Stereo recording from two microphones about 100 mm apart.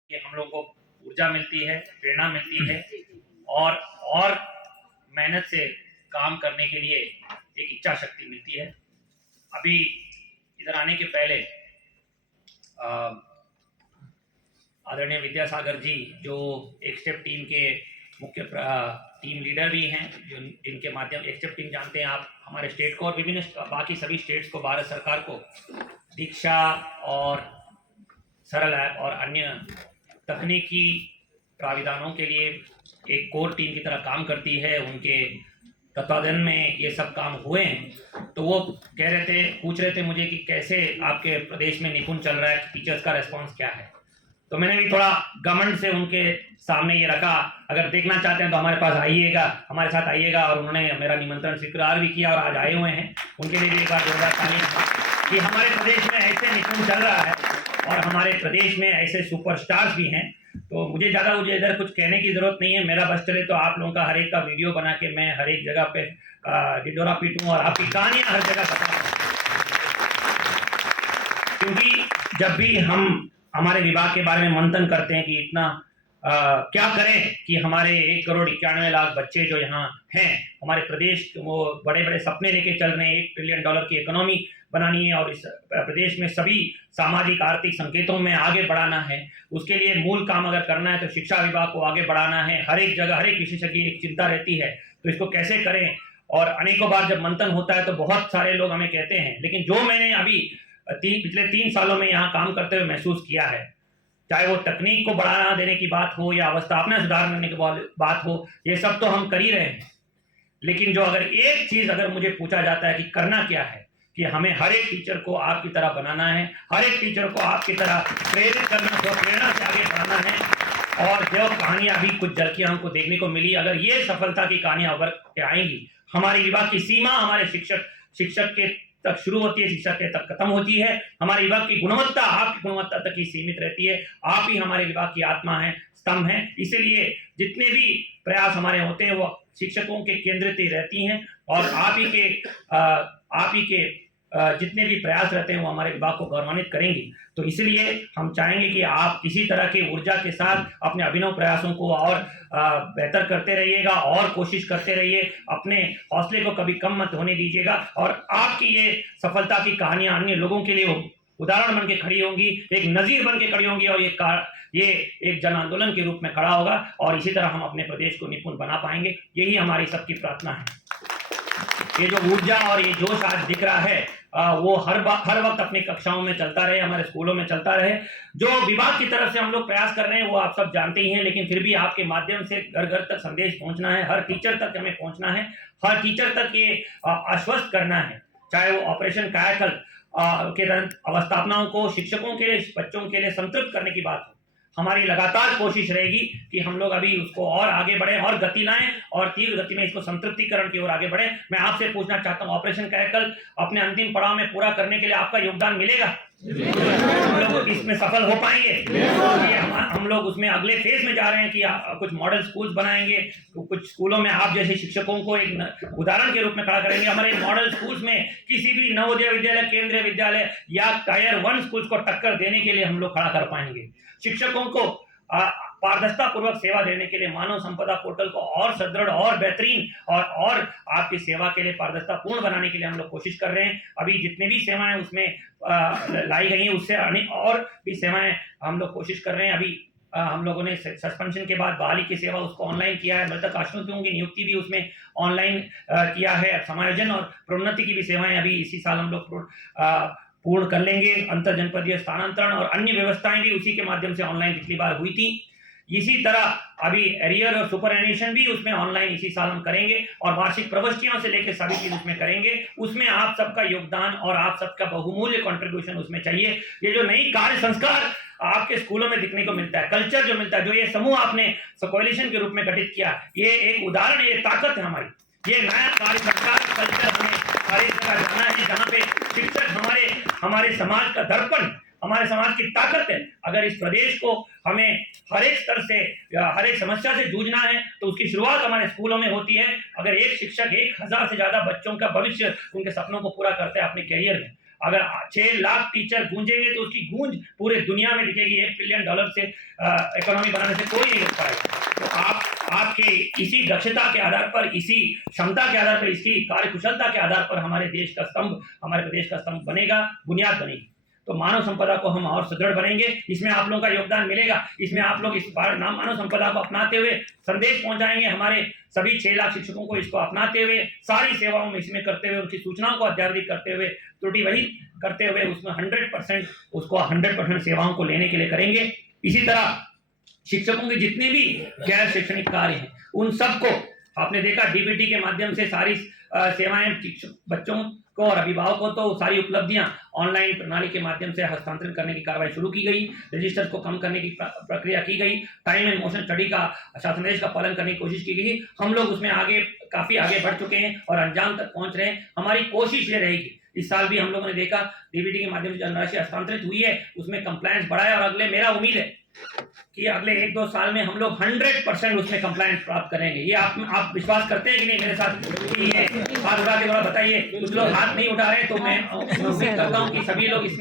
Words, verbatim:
कि हम लोग को ऊर्जा मिलती है, प्रेरणा मिलती है और और मेहनत से काम करने के लिए एक इच्छा शक्ति मिलती है। अभी इधर आने के पहले आदरणीय विद्यासागर जी जो एक स्टेप टीम के मुख्य टीम लीडर भी हैं, जो जिनके माध्यम एक स्टेप टीम जानते हैं आप, हमारे स्टेट को और विभिन्न बाकी सभी स्टेट्स को, भारत सरकार को दीक्षा और सरल ऐप और अन्य तकनीकी प्राविधानों के लिए एक कोर टीम की तरह काम करती है। उनके तत्वाधान में ये सब काम हुए हैं। तो वो कह रहे थे, पूछ रहे थे मुझे कि कैसे आपके प्रदेश में निपुण चल रहा है, टीचर्स का रेस्पॉन्स क्या है। तो मैंने भी थोड़ा घमंड से उनके सामने ये रखा, अगर देखना चाहते हैं तो हमारे पास आइएगा, हमारे साथ आइएगा। और उन्होंने मेरा निमंत्रण स्वीकार भी किया और आज आए हुए हैं। उनके लिए भी एक बार जोरदार ताली कि हमारे प्रदेश में ऐसे निपुण चल रहा है और हमारे प्रदेश में ऐसे सुपरस्टार्स भी हैं। तो मुझे ज़्यादा मुझे इधर कुछ कहने की ज़रूरत नहीं है। मेरा बस चले तो आप लोगों का हर एक का वीडियो बना के मैं हर एक जगह पे ढिंढोरा पीटूँ और आपकी कहानियाँ हर जगह बताऊँ, क्योंकि जब भी हम हमारे विभाग के बारे में मंथन करते हैं कि इतना आ, क्या करें कि हमारे एक करोड़ इक्यानवे लाख बच्चे जो यहाँ हैं, हमारे प्रदेश वो बड़े बड़े सपने लेके चल रहे हैं, एक ट्रिलियन डॉलर की इकोनॉमी बनानी है और इस प्रदेश में सभी सामाजिक आर्थिक संकेतों में आगे बढ़ाना है। उसके लिए मूल काम अगर करना है तो शिक्षा विभाग को आगे बढ़ाना है। हर एक जगह हर एक विशेषज्ञ की एक चिंता रहती है, तो इसको कैसे करें। और अनेकों बार जब मंथन होता है तो बहुत सारे लोग हमें कहते हैं, लेकिन जो मैंने अभी तीन पिछले तीन सालों में यहाँ काम करते हुए महसूस किया है, चाहे वो तकनीक को बढ़ाना देने की बात हो या अवस्थापना सुधार करने की बात हो, ये सब तो हम कर ही रहे हैं। लेकिन जो अगर एक चीज अगर मुझे पूछा जाता है कि करना क्या है, कि हमें हर एक टीचर को आपकी तरह बनाना है, हर एक टीचर को आपकी तरह प्रेरित करना, तो प्रेरणा से आगे बढ़ाना है। और जो कहानियां अभी कुछ झलकियां हमको देखने को मिली, अगर ये सफलता की कहानियां उभर के आएंगी, हमारी विभाग की सीमा हमारे शिक्षक शिक्षक के तक शुरू होती है, शिक्षक के तक खत्म होती है। हमारे विभाग की गुणवत्ता आपकी गुणवत्ता तक ही सीमित रहती है। आप ही हमारे विभाग की आत्मा है, स्तंभ है। इसीलिए जितने भी प्रयास हमारे होते हैं वो शिक्षकों के केंद्रित ही रहती हैं और आप ही के आ, आप ही के आ, जितने भी प्रयास रहते हैं वो हमारे विभाग को गौरवान्वित करेंगे। तो इसलिए हम चाहेंगे कि आप इसी तरह के ऊर्जा के साथ अपने अभिनव प्रयासों को और बेहतर करते रहिएगा और कोशिश करते रहिए। अपने हौसले को कभी कम मत होने दीजिएगा और आपकी ये सफलता की कहानियां अन्य लोगों के लिए उदाहरण बन के खड़ी होंगी, एक नजीर बन के खड़ी होंगी और ये ये एक जन आंदोलन के रूप में खड़ा होगा और इसी तरह हम अपने प्रदेश को निपुण बना पाएंगे। यही हमारी सबकी प्रार्थना है। ये जो ऊर्जा और ये जोश आज दिख रहा है आ, वो हर हर वक्त अपनी कक्षाओं में चलता रहे, हमारे स्कूलों में चलता रहे। जो विभाग की तरफ से हम लोग प्रयास कर रहे हैं वो आप सब जानते ही हैं, लेकिन फिर भी आपके माध्यम से घर घर तक संदेश पहुंचना है, हर टीचर तक हमें पहुंचना है, हर टीचर तक ये आश्वस्त करना है, चाहे वो ऑपरेशन कायाकल्प के तहत अवस्थापनाओं को शिक्षकों के लिए, बच्चों के लिए संतृप्त करने की बात हमारी लगातार कोशिश रहेगी कि हम लोग अभी उसको और आगे बढ़े और गति लाएं और तीव्र गति में इसको संतृप्तिकरण की ओर आगे बढ़े। मैं आपसे पूछना चाहता हूं, ऑपरेशन कायाकल्प अपने अंतिम पड़ाव में पूरा करने के लिए आपका योगदान मिलेगा? हम लोग इसमें सफल हो पाएंगे? हम, हम लोग उसमें अगले फेज में जा रहे हैं कि कुछ मॉडल स्कूल्स बनाएंगे, कुछ स्कूलों में आप जैसे शिक्षकों को एक उदाहरण के रूप में खड़ा करेंगे। हमारे मॉडल स्कूल्स में किसी भी नवोदय विद्यालय, केंद्रीय विद्यालय या टायर वन स्कूल्स को टक्कर देने के लिए हम लोग खड़ा कर पाएंगे। शिक्षकों को पारदर्शिता पूर्वक सेवा देने के लिए मानव संपदा पोर्टल को और सुदृढ़ और बेहतरीन और और आपकी सेवा के लिए पारदर्शिता पूर्ण बनाने के लिए हम लोग कोशिश कर रहे हैं। अभी जितनी भी सेवाएं उसमें लाई गई हैं उससे और भी सेवाएं हम लोग कोशिश कर रहे हैं। अभी आ, हम लोगों ने सस्पेंशन के बाद बहाली की सेवा उसको ऑनलाइन किया है, मृतक आश्रितों की नियुक्ति भी उसमें ऑनलाइन किया है, समायोजन और प्रोन्नति की भी सेवाएं अभी इसी साल हम लोग पूर्ण कर लेंगे। अंतर जनपदीय स्थानांतरण और अन्य व्यवस्थाएं भी उसी के माध्यम से ऑनलाइन पिछली बार हुई थी। इसी तरह अभी एरियर और सुपरएनिशन भी उसमें ऑनलाइन इसी साल हम करेंगे और वार्षिक प्रविष्टियों से लेकर सभी चीज उसमें करेंगे। उसमें आप सबका योगदान और आप सबका बहुमूल्य कंट्रीब्यूशन उसमें चाहिए। ये जो नई कार्य संस्कार आपके स्कूलों में दिखने को मिलता है, कल्चर जो मिलता है, जो ये समूह आपने कोएलिशन के रूप में गठित किया, ये एक उदाहरण, ये ताकत है हमारी। ये नया कार्य संस्कार कल्चर हमें सारी जगह जाना है, जहाँ पे शिक्षक हमारे हमारे समाज का दर्पण, हमारे समाज की ताकत है। अगर इस प्रदेश को हमें हर एक स्तर से हर एक समस्या से जूझना है तो उसकी शुरुआत हमारे स्कूलों में होती है। अगर एक शिक्षक एक हजार से ज्यादा बच्चों का भविष्य, उनके सपनों को पूरा करते हैं अपने कैरियर में, अगर छह लाख टीचर गूंजेंगे तो उसकी गूंज पूरे दुनिया में दिखेगी। एक बिलियन डॉलर से इकोनॉमी बनाने से कोई नहीं रोक पाएगा। तो आप आपके इसी दक्षता के आधार पर, इसी क्षमता के आधार पर, इसी कार्यकुशलता के आधार पर हमारे देश का स्तंभ, हमारे प्रदेश का स्तंभ बनेगा, बुनियाद बनेगी। तो मानव संपदा को हम और सुदृढ़ बनेंगे। इसमें आप लोगों का योगदान मिलेगा। इसमें आप लोग इस बार नाम मानव संपदा को अपनाते हुए संदेश पहुंचाएंगे हमारे सभी छह लाख शिक्षकों को, इसको अपनाते हुए सारी सेवाओं में इसमें करते हुए, उनकी सूचनाओं को अद्यतन करते हुए, त्रुटि वही करते हुए उसमें हंड्रेड परसेंट उसको हंड्रेड परसेंट सेवाओं को लेने के लिए करेंगे। इसी तरह शिक्षकों के जितने भी गैर शैक्षणिक कार्य हैं उन सबको आपने देखा डीबीटी के माध्यम से सारी सेवाएं बच्चों को और अभिभावकों तो सारी उपलब्धियां ऑनलाइन प्रणाली के माध्यम से हस्तांतरित करने की कार्रवाई शुरू की गई। रजिस्टर्स को कम करने की प्रक्रिया की गई। टाइम एंड मोशन स्टडी का शासनादेश का पालन करने की कोशिश की गई। हम लोग उसमें आगे काफी आगे बढ़ चुके हैं और अंजाम तक पहुंच रहे हैं। हमारी कोशिश ये रहेगी, इस साल भी हम लोगों ने देखा डीबीटी के माध्यम से धनराशि हस्तांतरित हुई है, उसमें कंप्लायंस बढ़ा है और अगले मेरा उम्मीद है कि अगले एक दो साल में हम लोग हंड्रेड परसेंट उसमें कंप्लायंस प्राप्त करेंगे। ये आप आप विश्वास करते हैं कि नहीं मेरे साथ? ये हाथ उठा के थोड़ा बताइए। कुछ लोग हाथ नहीं उठा रहे तो मैं उम्मीद करता हूँ कि सभी लोग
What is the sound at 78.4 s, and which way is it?
A man's voice, 35° right (ahead or behind).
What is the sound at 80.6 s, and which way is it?
A man's voice, 40° right (ahead or behind).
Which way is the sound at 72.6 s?
35° right (ahead or behind).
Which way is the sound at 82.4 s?
30° right (ahead or behind).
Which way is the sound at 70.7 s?
10° right (ahead or behind).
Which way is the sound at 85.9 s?
40° right (ahead or behind).